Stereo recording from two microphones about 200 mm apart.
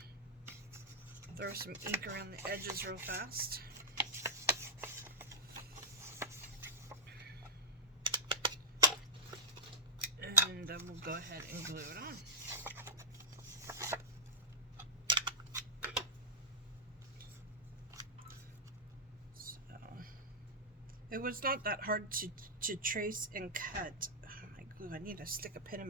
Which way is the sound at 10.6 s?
50° right (ahead or behind).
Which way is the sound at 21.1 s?
45° right (ahead or behind).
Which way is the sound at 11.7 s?
50° right (ahead or behind).